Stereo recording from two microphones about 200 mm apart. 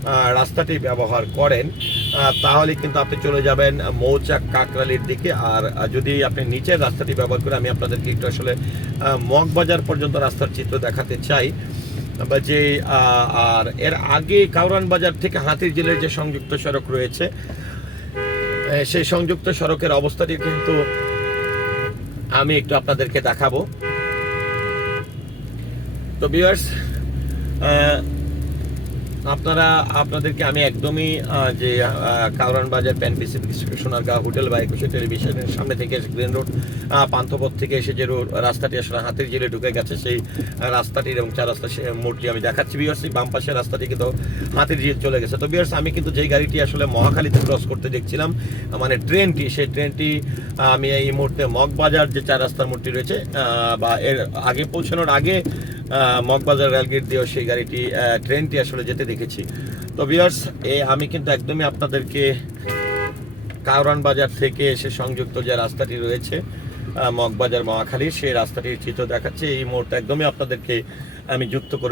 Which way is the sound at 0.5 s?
20° right (ahead or behind).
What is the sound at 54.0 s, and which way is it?
Speech, 25° right (ahead or behind).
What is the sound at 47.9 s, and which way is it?
Speech, 20° right (ahead or behind).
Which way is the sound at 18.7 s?
20° right (ahead or behind).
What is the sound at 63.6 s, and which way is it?
Speech, 20° right (ahead or behind).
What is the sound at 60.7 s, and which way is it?
Speech, 20° right (ahead or behind).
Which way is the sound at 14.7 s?
20° right (ahead or behind).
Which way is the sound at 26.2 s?
25° right (ahead or behind).